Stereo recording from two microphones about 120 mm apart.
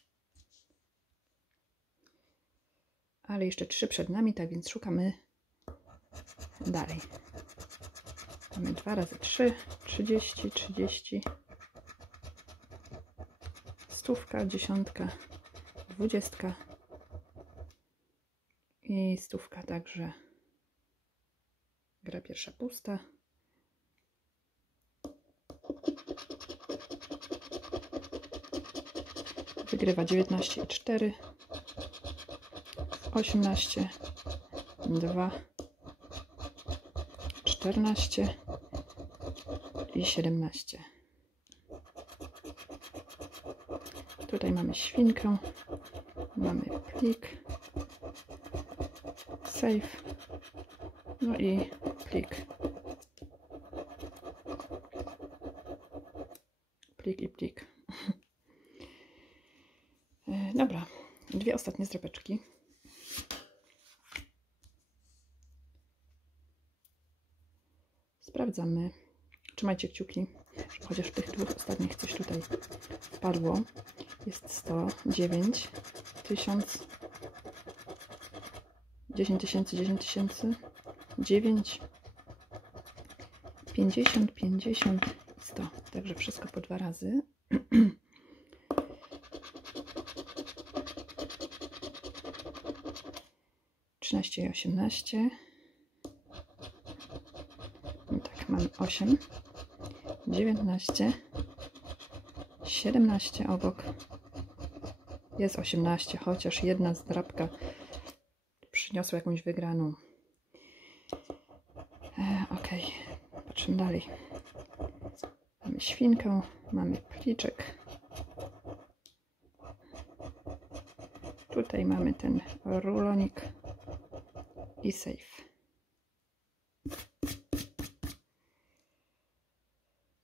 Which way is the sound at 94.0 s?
10° right (ahead or behind).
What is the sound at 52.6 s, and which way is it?
Music, 30° left (ahead or behind).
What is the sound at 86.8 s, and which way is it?
Throat clearing, 10° right (ahead or behind).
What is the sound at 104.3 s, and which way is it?
Rub, 35° left (ahead or behind).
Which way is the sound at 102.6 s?
10° right (ahead or behind).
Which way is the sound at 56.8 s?
5° right (ahead or behind).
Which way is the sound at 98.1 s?
10° right (ahead or behind).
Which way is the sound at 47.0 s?
15° right (ahead or behind).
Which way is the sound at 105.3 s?
10° right (ahead or behind).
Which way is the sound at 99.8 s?
10° right (ahead or behind).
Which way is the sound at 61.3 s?
Centre (ahead or behind).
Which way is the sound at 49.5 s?
10° right (ahead or behind).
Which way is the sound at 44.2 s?
10° right (ahead or behind).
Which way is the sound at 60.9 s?
15° left (ahead or behind).